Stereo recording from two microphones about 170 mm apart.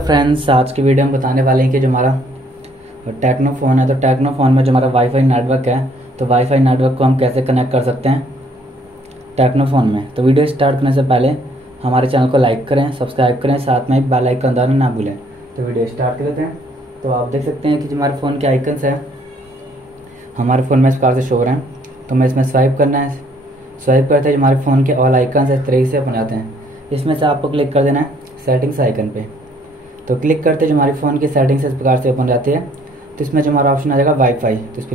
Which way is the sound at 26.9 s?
35° right (ahead or behind).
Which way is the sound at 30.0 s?
50° right (ahead or behind).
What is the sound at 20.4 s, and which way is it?
Speech, 50° right (ahead or behind).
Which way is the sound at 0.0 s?
25° right (ahead or behind).